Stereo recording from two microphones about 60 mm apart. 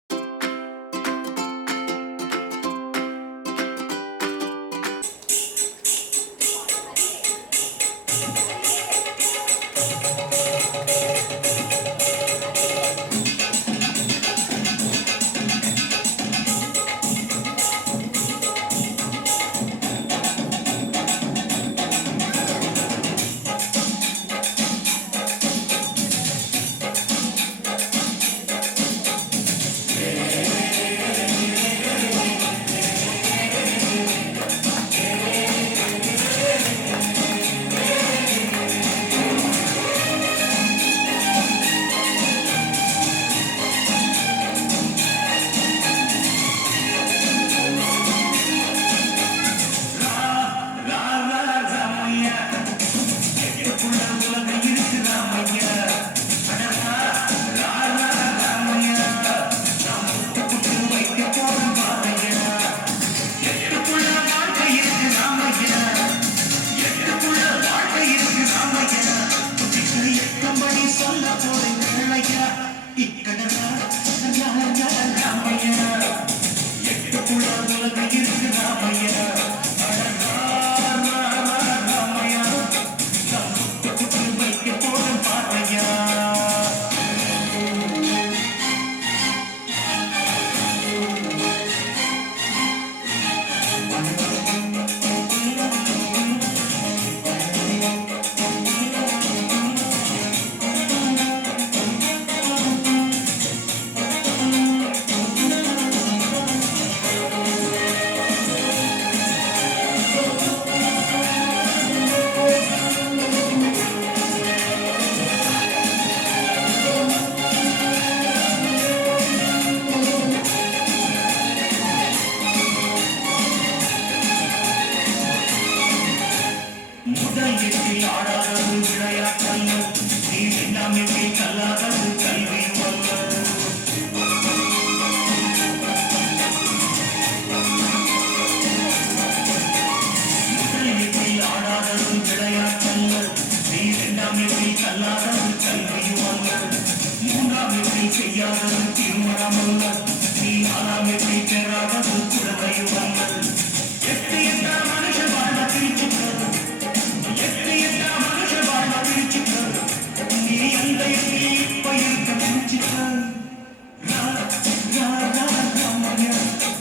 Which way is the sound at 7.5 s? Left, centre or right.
Left.